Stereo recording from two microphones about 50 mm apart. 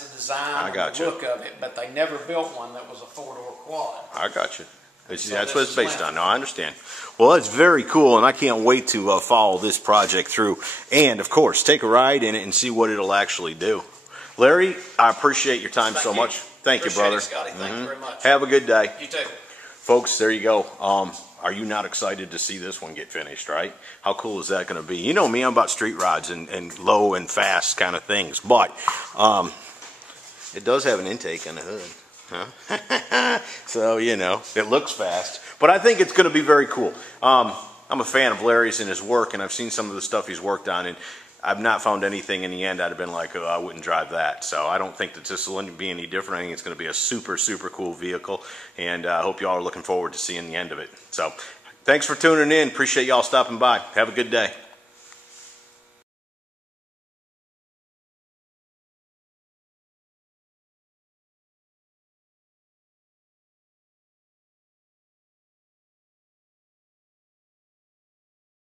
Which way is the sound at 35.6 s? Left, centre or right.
Centre.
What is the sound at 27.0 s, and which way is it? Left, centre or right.
Speech, centre.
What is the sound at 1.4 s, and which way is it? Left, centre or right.
A man's voice, right.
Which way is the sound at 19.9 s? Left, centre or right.
Left.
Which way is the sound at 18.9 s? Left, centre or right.
Centre.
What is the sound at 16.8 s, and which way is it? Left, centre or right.
Speech, centre.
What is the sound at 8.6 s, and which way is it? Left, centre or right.
Speech, right.